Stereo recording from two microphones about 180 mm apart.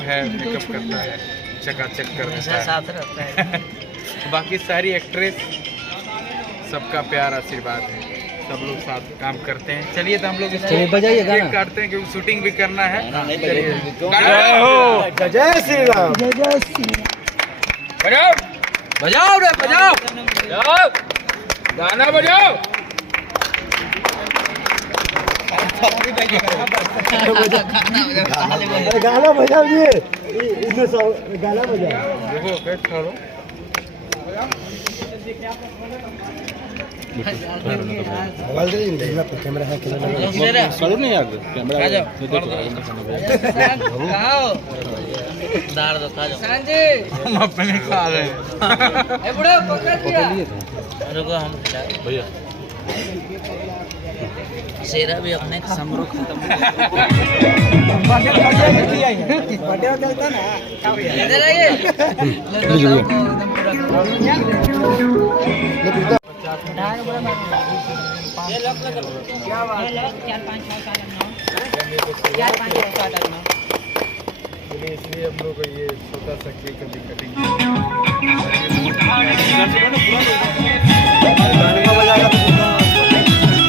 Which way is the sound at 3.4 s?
10° left (ahead or behind).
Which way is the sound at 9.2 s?
15° left (ahead or behind).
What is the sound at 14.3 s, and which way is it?
Speech, 10° right (ahead or behind).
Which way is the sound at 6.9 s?
10° left (ahead or behind).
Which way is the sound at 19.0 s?
30° left (ahead or behind).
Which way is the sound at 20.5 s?
5° left (ahead or behind).